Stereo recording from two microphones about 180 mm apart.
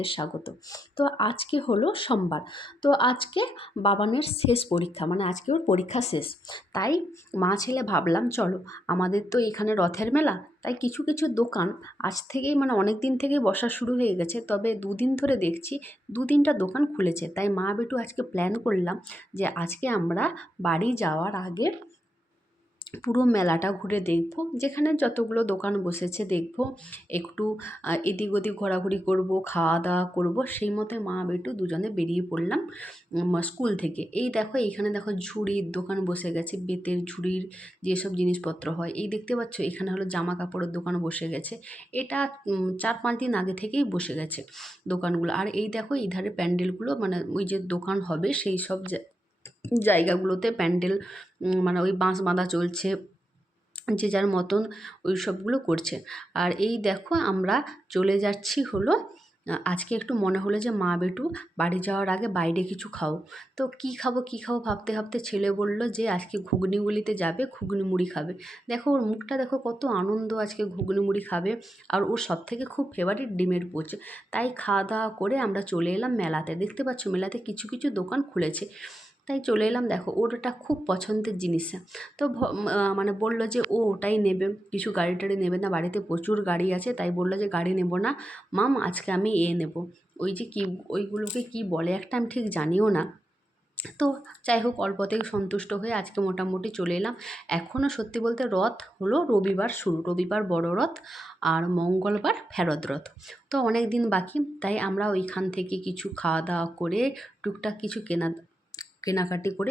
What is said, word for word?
স্বাগত। তো আজকে হলো সোমবার, তো আজকে বাবানের শেষ পরীক্ষা, মানে আজকে ওর পরীক্ষা শেষ। তাই মা ছেলে ভাবলাম চলো, আমাদের তো এখানে রথের মেলা, তাই কিছু কিছু দোকান আজ থেকেই মানে অনেক দিন থেকেই বসা শুরু হয়ে গেছে, তবে দুদিন ধরে দেখছি দু তিনটা দোকান খুলেছে। তাই মা বেটু আজকে প্ল্যান করলাম যে আজকে আমরা বাড়ি যাওয়ার আগে পুরো মেলাটা ঘুরে দেখব, যেখানে যতগুলো দোকান বসেছে দেখব, একটু এদিক ওদিক ঘোরাঘুরি করব, খাওয়া দাওয়া করব। সেই মতে মা বেটু দুজনে বেরিয়ে পড়লাম স্কুল থেকে। এই দেখো এইখানে দেখো ঝুড়ির দোকান বসে গেছে, বেতের ঝুড়ির যেসব জিনিসপত্র হয়। এই দেখতে পাচ্ছ এখানে হলো জামা কাপড়ের দোকান বসে গেছে, এটা চার পাঁচ দিন আগে থেকেই বসে গেছে দোকানগুলো। আর এই দেখো এই ধারে প্যান্ডেলগুলো, মানে ওই যে দোকান হবে সেই সব জায়গাগুলোতে প্যান্ডেল মানে ওই বাঁশ বাঁধা চলছে, যে যার মতন ওই সবগুলো করছে। আর এই দেখো আমরা চলে যাচ্ছি হলো আজকে একটু মনে হলো যে মা বেটু বাড়ি যাওয়ার আগে বাইরে কিছু খাও। তো কি খাবো কি খাবো ভাবতে ভাবতে ছেলে বললো যে আজকে ঘুগনিগুলিতে যাবে, ঘুগনি মুড়ি খাবে। দেখো ওর মুখটা দেখো কত আনন্দ, আজকে ঘুগনি মুড়ি খাবে। আর ওর সব থেকে খুব ফেভারিট ডিমের পোচ। তাই খাওয়া দাওয়া করে আমরা চলে এলাম মেলাতে। দেখতে পাচ্ছ মেলাতে কিছু কিছু দোকান খুলেছে, তাই চলে এলাম। দেখো ওর ওটা খুব পছন্দের জিনিস, তো মানে বললো যে ও ওটাই নেবে, কিছু গাড়ি টাড়ি নেবে না, বাড়িতে প্রচুর গাড়ি আছে। তাই বললো যে গাড়ি নেব না মাম, আজকে আমি এ নেব, ওই যে কি ওইগুলোকে কি বলে একটা আমি ঠিক জানিও না। তো যাই হোক অল্পতেই সন্তুষ্ট হয়ে আজকে মোটামুটি চলে এলাম। এখনও সত্যি বলতে রথ হলো রবিবার শুরু, রবিবার বড় রথ আর মঙ্গলবার ফেরত রথ, তো অনেক দিন বাকি। তাই আমরা ওইখান থেকে কিছু খাওয়া দাওয়া করে টুকটাক কিছু কেনা কেনাকাটি করে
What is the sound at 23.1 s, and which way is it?
Speech, 15° left (ahead or behind).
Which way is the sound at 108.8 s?
20° left (ahead or behind).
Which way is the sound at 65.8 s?
5° left (ahead or behind).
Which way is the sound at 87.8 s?
5° left (ahead or behind).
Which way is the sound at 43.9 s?
5° left (ahead or behind).